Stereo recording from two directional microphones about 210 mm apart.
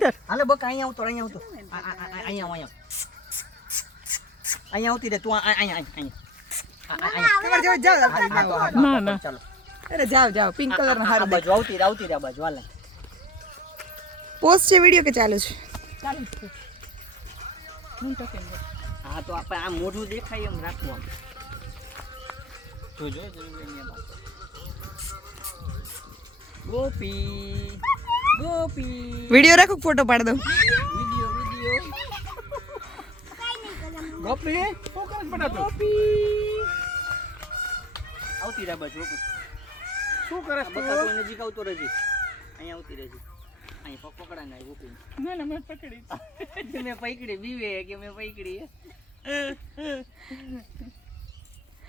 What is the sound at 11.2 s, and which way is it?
Speech, 15° left (ahead or behind).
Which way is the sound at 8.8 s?
5° left (ahead or behind).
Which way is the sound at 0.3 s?
15° left (ahead or behind).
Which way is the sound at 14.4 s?
25° right (ahead or behind).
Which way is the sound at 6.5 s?
30° left (ahead or behind).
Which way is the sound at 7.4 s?
50° right (ahead or behind).